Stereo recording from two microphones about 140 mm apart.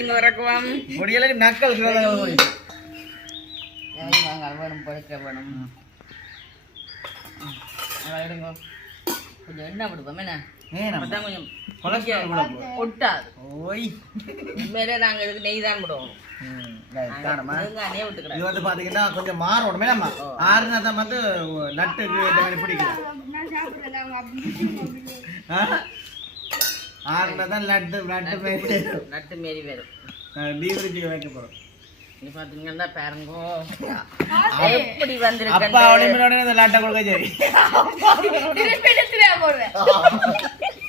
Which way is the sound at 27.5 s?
45° right (ahead or behind).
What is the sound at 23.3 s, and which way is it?
A woman's voice, 60° right (ahead or behind).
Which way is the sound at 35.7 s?
65° right (ahead or behind).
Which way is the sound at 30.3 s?
40° right (ahead or behind).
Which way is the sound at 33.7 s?
65° right (ahead or behind).